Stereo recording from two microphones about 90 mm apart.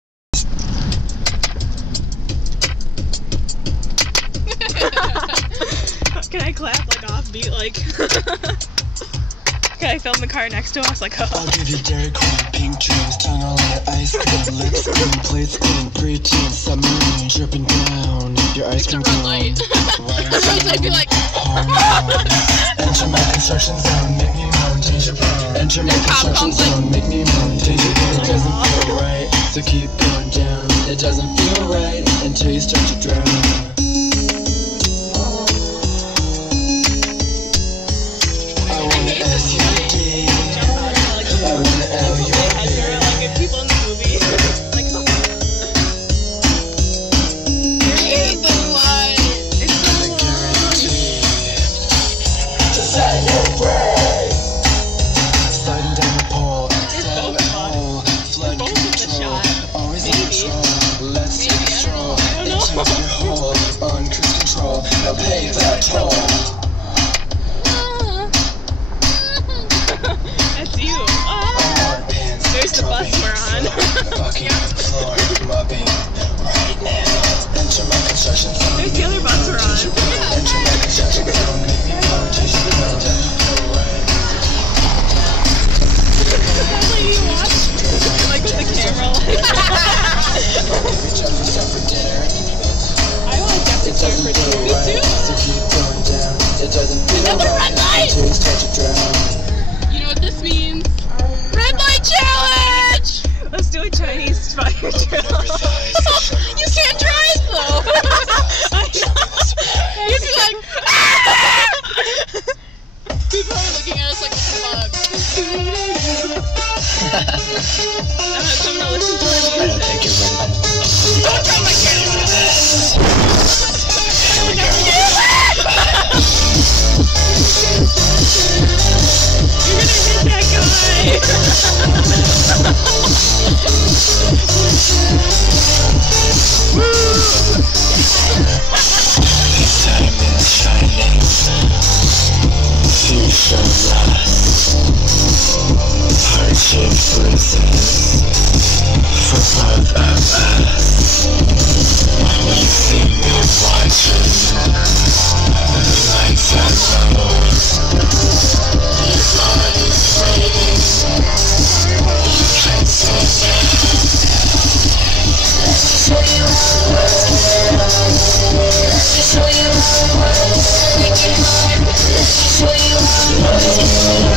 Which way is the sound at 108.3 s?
35° right (ahead or behind).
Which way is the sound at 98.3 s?
30° left (ahead or behind).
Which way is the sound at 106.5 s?
10° right (ahead or behind).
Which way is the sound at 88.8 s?
Centre (ahead or behind).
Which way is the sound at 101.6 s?
10° right (ahead or behind).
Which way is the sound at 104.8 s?
35° right (ahead or behind).